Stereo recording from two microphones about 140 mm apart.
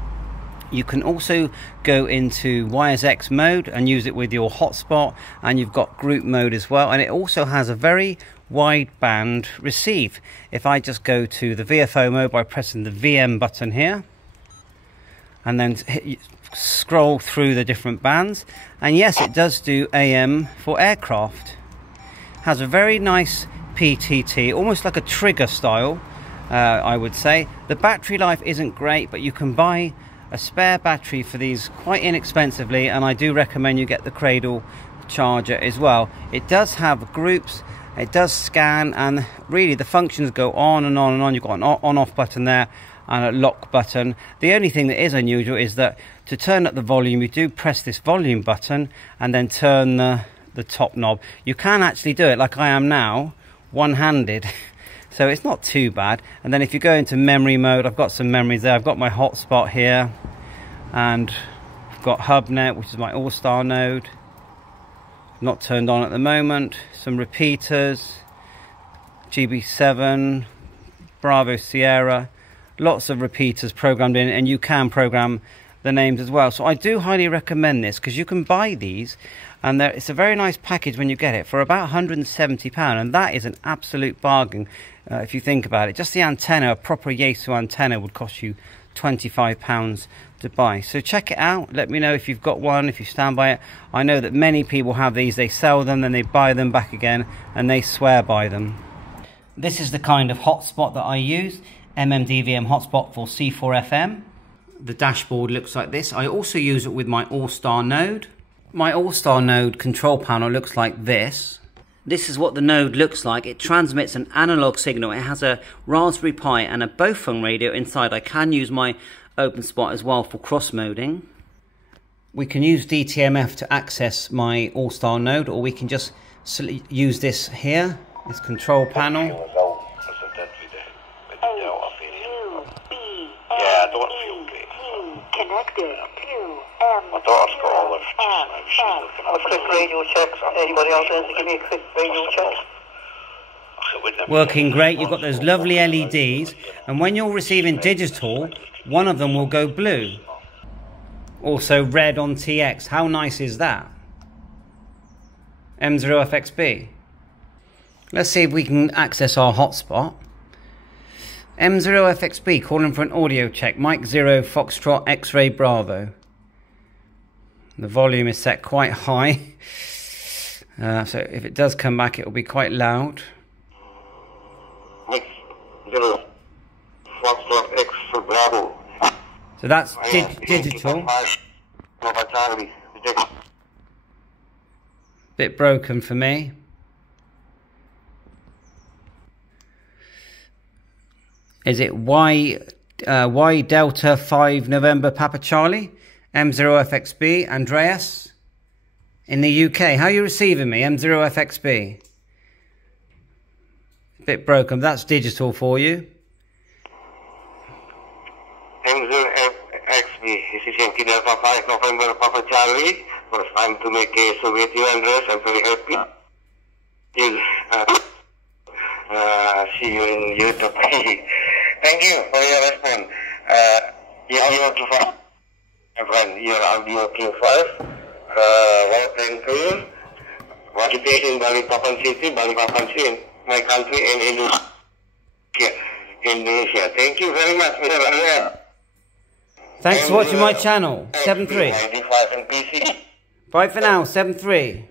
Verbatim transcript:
You can also go into Wires X mode and use it with your hotspot, and you've got group mode as well, and it also has a very wideband receive. If I just go to the V F O mode by pressing the V M button here and then hit, scroll through the different bands, and yes, it does do A M for aircraft. Has a very nice P T T, almost like a trigger style, uh, I would say. The battery life isn't great, but you can buy a spare battery for these quite inexpensively, and I do recommend you get the Cradle charger as well. It does have groups, it does scan, and really the functions go on and on and on. You've got an on-off button there and a lock button. The only thing that is unusual is that to turn up the volume, you do press this volume button and then turn the, the top knob. You can actually do it like I am now, one-handed. So it's not too bad. And then if you go into memory mode, I've got some memories there. I've got my hotspot here, and I've got HubNet, which is my All-Star node, not turned on at the moment. Some repeaters, G B seven, Bravo Sierra, lots of repeaters programmed in, and you can program the names as well. So I do highly recommend this, because you can buy these, and it's a very nice package when you get it for about one hundred and seventy pounds, and that is an absolute bargain uh, if you think about it. Just the antenna, a proper Yaesu antenna, would cost you twenty-five pounds to buy. So check it out, let me know if you've got one, if you stand by it. I know that many people have these, they sell them, then they buy them back again, and they swear by them. This is the kind of hotspot that I use, M M D V M hotspot for C four F M. The dashboard looks like this. I also use it with my All-Star node. My All-Star node control panel looks like this. This is what the node looks like. It transmits an analog signal. It has a Raspberry Pi and a Baofeng radio inside. I can use my OpenSpot as well for cross-moding. We can use D T M F to access my All-Star node, or we can just use this here, this control panel. Connected to M. My daughter's got all of a quick radio check. Anybody else has to give me a quick radio check? Working great. You've got those lovely L E Ds, and when you're receiving digital, one of them will go blue. Also red on T X. How nice is that? M zero F X B. Let's see if we can access our hotspot. M zero F X B calling for an audio check. Mike zero Foxtrot X-Ray Bravo. The volume is set quite high, uh, so if it does come back, it will be quite loud. Mike zero Foxtrot X-Ray Bravo. So that's di digital. Bit broken for me. Is it Y, uh, Y Delta five November Papa Charlie? M zero F X B, Andreas? In the U K. How are you receiving me? M zero F X B. Bit broken. That's digital for you. M zero F X B. This is Yankee Delta five November Papa Charlie. First time to make case with you, Andreas. I'm very happy. You, uh, uh, see you in YouTube. Thank you for your response. Uh, your audio Q five, friend, your audio Q five, uh, welcome to what it is in Balikpapan City, Balikpapan City, my country, in Indonesia. Indonesia. Thank you very much, Mister Andrea. Thanks for watching my channel, seven three. Bye for now, seven three.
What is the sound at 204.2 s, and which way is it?
Speech, 20° left (ahead or behind).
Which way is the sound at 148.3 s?
60° left (ahead or behind).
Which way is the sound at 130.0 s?
60° left (ahead or behind).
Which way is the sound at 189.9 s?
35° left (ahead or behind).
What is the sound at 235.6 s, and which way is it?
A man's voice, 65° left (ahead or behind).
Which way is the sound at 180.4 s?
25° left (ahead or behind).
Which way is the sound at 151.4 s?
10° left (ahead or behind).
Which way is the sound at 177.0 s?
55° left (ahead or behind).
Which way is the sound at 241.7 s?
50° left (ahead or behind).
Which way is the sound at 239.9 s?
10° left (ahead or behind).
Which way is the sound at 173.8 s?
55° left (ahead or behind).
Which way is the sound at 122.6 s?
15° right (ahead or behind).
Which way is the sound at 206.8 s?
60° left (ahead or behind).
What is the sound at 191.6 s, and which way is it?
Speech, 35° left (ahead or behind).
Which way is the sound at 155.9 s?
5° left (ahead or behind).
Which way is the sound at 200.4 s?
15° left (ahead or behind).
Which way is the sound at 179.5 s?
15° left (ahead or behind).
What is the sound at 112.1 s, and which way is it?
Speech, 5° left (ahead or behind).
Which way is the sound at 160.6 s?
45° left (ahead or behind).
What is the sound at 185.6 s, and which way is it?
Speech, 30° left (ahead or behind).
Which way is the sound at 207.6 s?
50° left (ahead or behind).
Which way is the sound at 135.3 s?
60° left (ahead or behind).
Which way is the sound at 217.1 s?
55° left (ahead or behind).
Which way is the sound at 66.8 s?
10° left (ahead or behind).